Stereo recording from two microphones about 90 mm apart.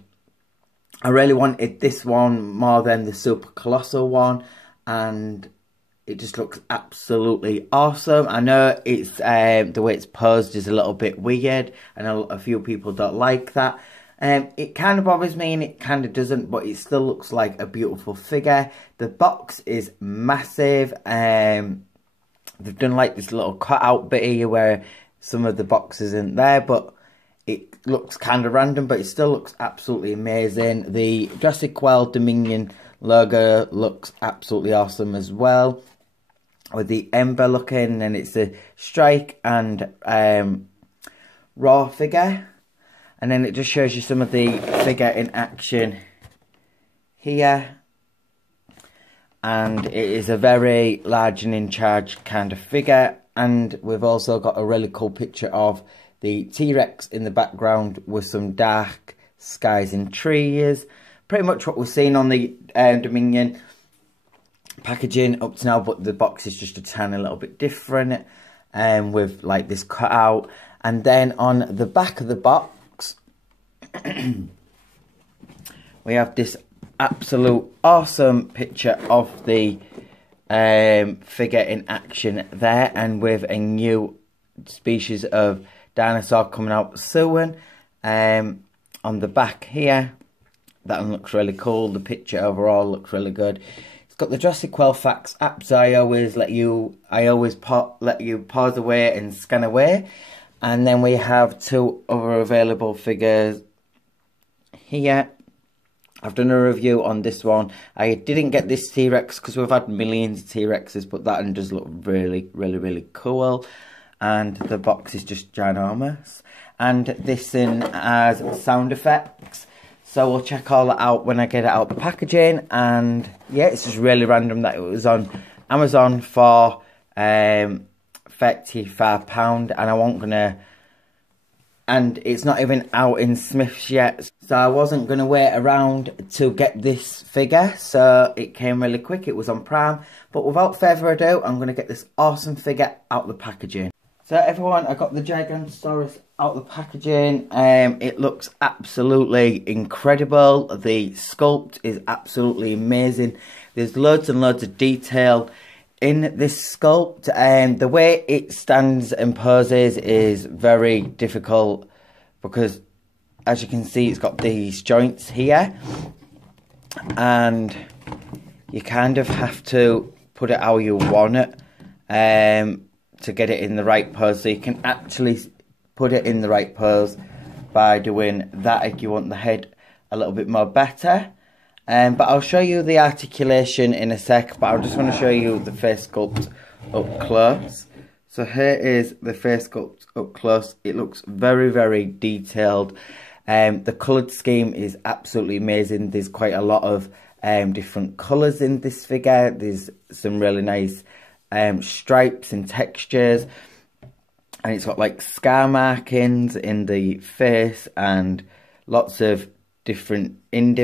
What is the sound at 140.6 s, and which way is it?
Speech, 35° left (ahead or behind).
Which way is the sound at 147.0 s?
25° left (ahead or behind).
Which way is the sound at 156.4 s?
35° left (ahead or behind).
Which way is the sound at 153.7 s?
Centre (ahead or behind).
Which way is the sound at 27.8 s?
45° left (ahead or behind).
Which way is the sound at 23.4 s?
10° left (ahead or behind).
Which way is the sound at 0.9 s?
25° left (ahead or behind).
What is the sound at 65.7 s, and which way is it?
Speech, 45° left (ahead or behind).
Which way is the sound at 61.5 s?
30° left (ahead or behind).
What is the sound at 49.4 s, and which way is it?
Speech, 25° left (ahead or behind).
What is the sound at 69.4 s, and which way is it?
Speech, 35° left (ahead or behind).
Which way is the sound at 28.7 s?
45° left (ahead or behind).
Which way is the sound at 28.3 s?
30° left (ahead or behind).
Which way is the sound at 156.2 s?
15° left (ahead or behind).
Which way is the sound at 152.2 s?
40° left (ahead or behind).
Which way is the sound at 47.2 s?
30° left (ahead or behind).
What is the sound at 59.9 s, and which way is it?
Speech, 15° left (ahead or behind).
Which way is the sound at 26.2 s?
25° left (ahead or behind).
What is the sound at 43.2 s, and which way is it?
Speech, 25° left (ahead or behind).